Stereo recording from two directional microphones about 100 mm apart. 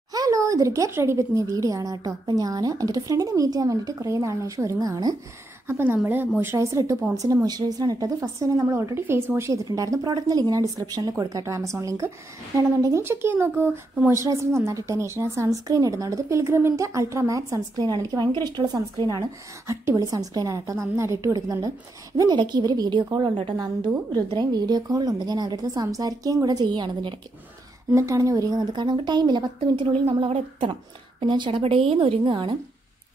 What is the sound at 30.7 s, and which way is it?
A woman's voice, 50° right (ahead or behind).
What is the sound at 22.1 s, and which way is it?
A woman's voice, 45° right (ahead or behind).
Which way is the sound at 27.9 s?
30° right (ahead or behind).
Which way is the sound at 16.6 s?
30° right (ahead or behind).